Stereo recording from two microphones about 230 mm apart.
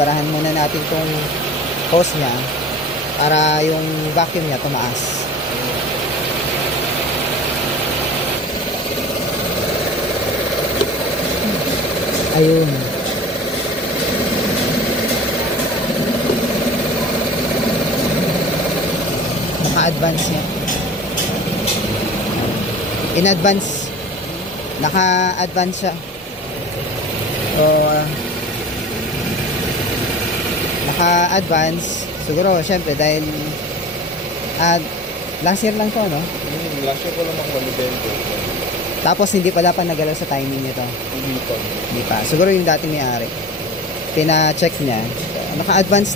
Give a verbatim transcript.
Parahan muna natin tong hose niya para yung vacuum niya tumaas. Ayun. Naka-advance niya. In-advance. Naka-advance siya. So, uh, naka-advance. Siguro, syempre, dahil uh, last year lang to, no? Hmm, last year ko lang makumalibento. Tapos, hindi pala pa nagalaw sa timing nito. Hindi pa. Hindi pa. Siguro yung dating may-ari. Pina-check niya. Naka-advance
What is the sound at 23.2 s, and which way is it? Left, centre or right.
Speech, left.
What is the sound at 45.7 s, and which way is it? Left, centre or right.
Speech, left.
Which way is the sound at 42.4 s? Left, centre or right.
Left.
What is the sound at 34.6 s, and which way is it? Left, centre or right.
Speech, left.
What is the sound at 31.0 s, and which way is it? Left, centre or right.
Speech, left.